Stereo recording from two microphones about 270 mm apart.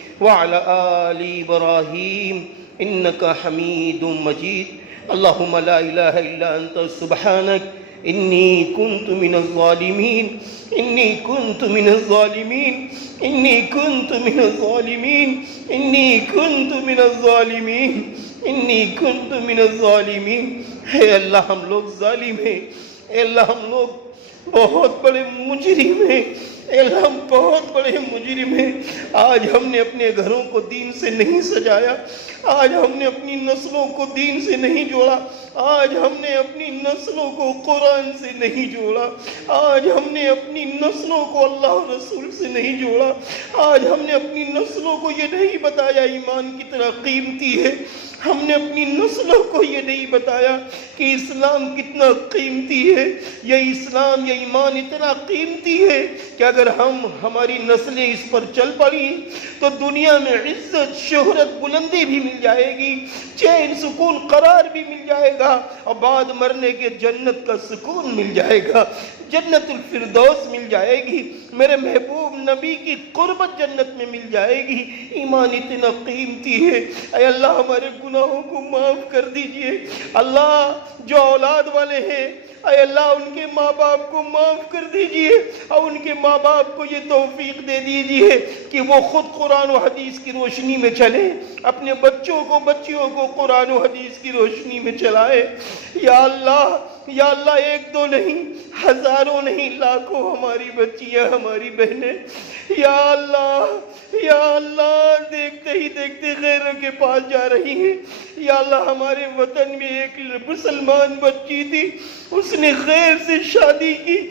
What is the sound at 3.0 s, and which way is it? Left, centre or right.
A man's voice, right.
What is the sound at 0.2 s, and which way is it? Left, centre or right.
A man's voice, right.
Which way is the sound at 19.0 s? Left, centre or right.
Right.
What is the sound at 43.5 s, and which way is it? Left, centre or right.
A man's voice, right.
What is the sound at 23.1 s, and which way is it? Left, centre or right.
A man's voice, right.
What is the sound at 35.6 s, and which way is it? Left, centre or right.
A man's voice, right.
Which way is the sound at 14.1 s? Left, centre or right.
Right.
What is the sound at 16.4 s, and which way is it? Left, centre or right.
A man's voice, right.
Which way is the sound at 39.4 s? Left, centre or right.
Right.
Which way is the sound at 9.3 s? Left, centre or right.
Right.